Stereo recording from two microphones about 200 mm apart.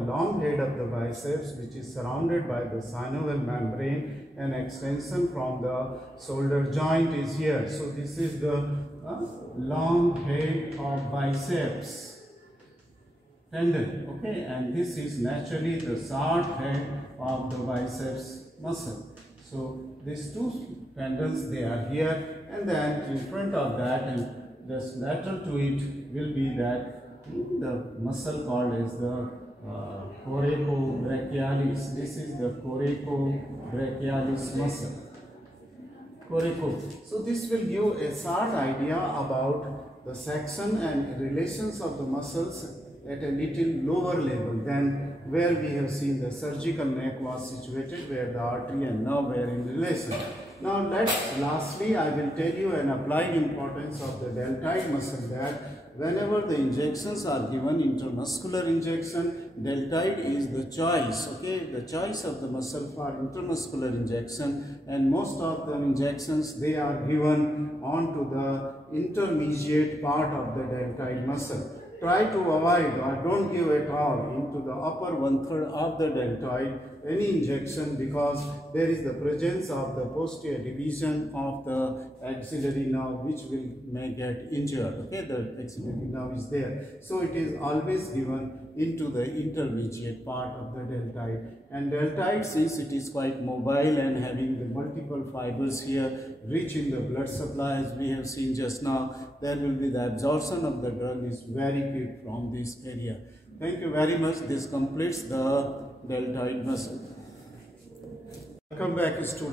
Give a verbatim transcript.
long head of the biceps, which is surrounded by the synovial membrane, and extension from the shoulder joint is here. So this is the uh, long head of biceps tendon, okay, and this is naturally the short head of the biceps muscle. So these two tendons, they are here, and then in front of that and just lateral to it will be that the muscle called as the uh, coracobrachialis. This is the coracobrachialis muscle. Coraco. So this will give a short idea about the section and relations of the muscles at a little lower level than where we have seen the surgical neck was situated, where the artery and nerve were in relation. Now let's lastly I will tell you an applied importance of the deltoid muscle, that whenever the injections are given, intramuscular injection, deltoid is the choice, okay, the choice of the muscle for intramuscular injection, and most of the injections they are given onto the intermediate part of the deltoid muscle. Try to avoid or don't give at all into the upper one third of the deltoid any injection, because there is the presence of the posterior division of the axillary nerve which will may get injured, okay, the axillary nerve is there. So it is always given into the intermediate part of the deltoid, and deltoid, since it is quite mobile and having the multiple fibers here rich in the blood supply, as we have seen just now, there will be the absorption of the drug is very quick from this area. Thank you very much. This completes the deltoid muscle. Welcome back, students.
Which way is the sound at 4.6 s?
Centre (ahead or behind).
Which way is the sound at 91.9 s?
15° left (ahead or behind).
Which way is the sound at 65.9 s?
15° left (ahead or behind).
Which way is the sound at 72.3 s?
15° left (ahead or behind).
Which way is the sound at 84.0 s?
15° left (ahead or behind).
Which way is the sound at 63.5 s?
15° left (ahead or behind).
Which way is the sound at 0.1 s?
Centre (ahead or behind).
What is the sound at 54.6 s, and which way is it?
A man's voice, 15° left (ahead or behind).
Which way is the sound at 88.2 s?
15° left (ahead or behind).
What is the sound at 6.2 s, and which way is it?
A man's voice, centre (ahead or behind).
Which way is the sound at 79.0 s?
Centre (ahead or behind).